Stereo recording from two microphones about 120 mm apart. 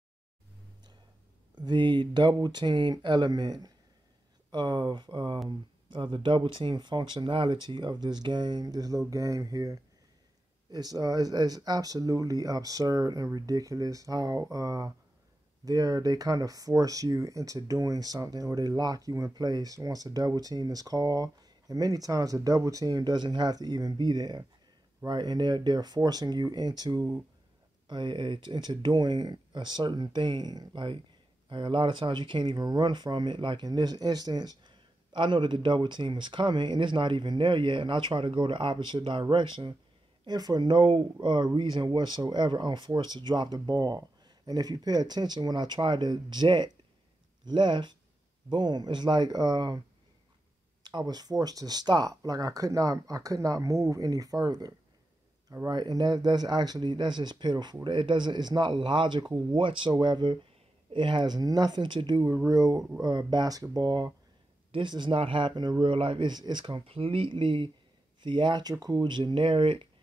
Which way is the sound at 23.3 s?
35° right (ahead or behind).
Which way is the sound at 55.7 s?
35° right (ahead or behind).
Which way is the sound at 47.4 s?
40° right (ahead or behind).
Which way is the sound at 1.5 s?
40° right (ahead or behind).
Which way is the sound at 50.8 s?
40° right (ahead or behind).